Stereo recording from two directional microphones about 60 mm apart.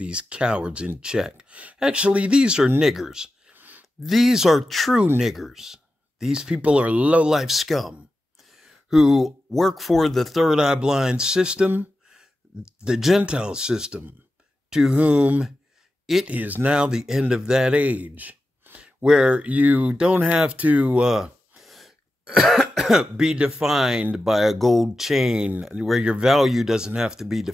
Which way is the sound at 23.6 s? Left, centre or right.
Centre.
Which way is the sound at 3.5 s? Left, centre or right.
Right.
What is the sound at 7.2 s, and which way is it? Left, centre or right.
Speech, centre.